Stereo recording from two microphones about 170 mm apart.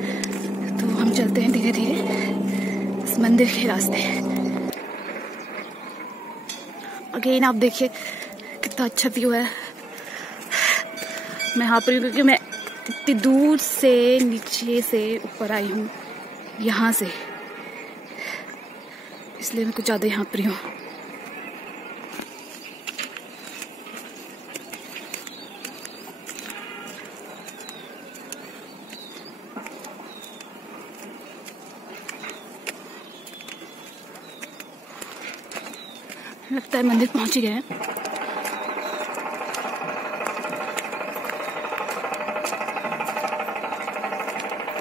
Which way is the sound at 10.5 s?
Centre (ahead or behind).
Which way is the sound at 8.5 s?
5° left (ahead or behind).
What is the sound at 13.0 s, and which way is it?
Speech, centre (ahead or behind).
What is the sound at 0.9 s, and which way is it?
Speech, centre (ahead or behind).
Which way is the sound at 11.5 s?
15° left (ahead or behind).